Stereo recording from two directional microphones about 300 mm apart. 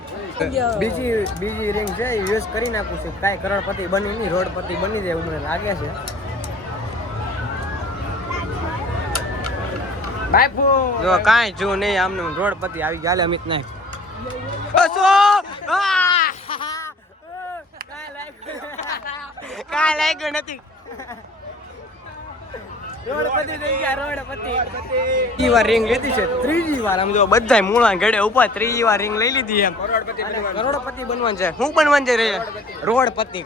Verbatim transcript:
બીજી બીજી રિંગ છે યુઝ કરી નાખું છું, કાંઈ કરોડપતિ બની નહીં, રોડપતિ બની જાય એવું મને લાગે છે. જો કાંઈ જો નહીં, આમને રોડપતિ આવી ગયા. અમિત નાય કાંઈ લાગ્યું નથી. રોડપતિ થઈ ગયા, રોડપતિ. ત્રીજી વાર રિંગ લીધી છે, ત્રીજી વાર. આમ જો બધાય મૂળા ઘડે ઉપર ત્રીજી વાર રિંગ લઈ લીધી. એમ કરોડપતિ કરોડપતિ બનવાનું છે. હું બનવાનું છે રે રોડપતિ.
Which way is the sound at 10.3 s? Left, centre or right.
Left.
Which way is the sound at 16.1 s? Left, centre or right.
Left.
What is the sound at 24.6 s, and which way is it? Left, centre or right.
Speech, right.